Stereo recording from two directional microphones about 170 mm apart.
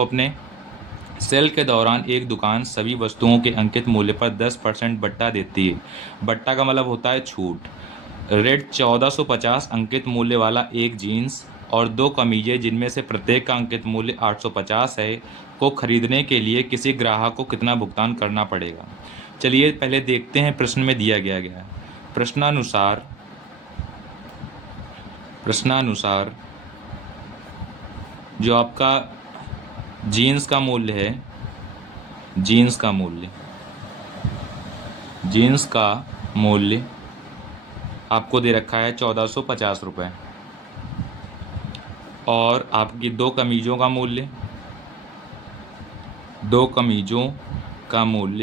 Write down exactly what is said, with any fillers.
अपने सेल के दौरान एक दुकान सभी वस्तुओं के अंकित मूल्य पर दस परसेंट बट्टा देती है। बट्टा का मतलब होता है छूट। रेट चौदह सौ पचास अंकित मूल्य वाला एक जीन्स और दो कमीजें जिनमें से प्रत्येक का अंकित मूल्य आठ सौ पचास है को खरीदने के लिए किसी ग्राहक को कितना भुगतान करना पड़ेगा। चलिए पहले देखते हैं प्रश्न में दिया गया गया प्रश्नानुसार प्रश्नानुसार जो आपका जीन्स का मूल्य है जीन्स का मूल्य जीन्स का मूल्य आपको दे रखा है चौदह सौ पचास रुपये और आपकी दो कमीज़ों का मूल्य दो कमीज़ों का मूल्य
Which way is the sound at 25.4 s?
40° right (ahead or behind).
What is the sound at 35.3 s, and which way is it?
Speech, 30° right (ahead or behind).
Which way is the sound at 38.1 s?
35° right (ahead or behind).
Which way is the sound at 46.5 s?
35° right (ahead or behind).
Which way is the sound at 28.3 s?
40° right (ahead or behind).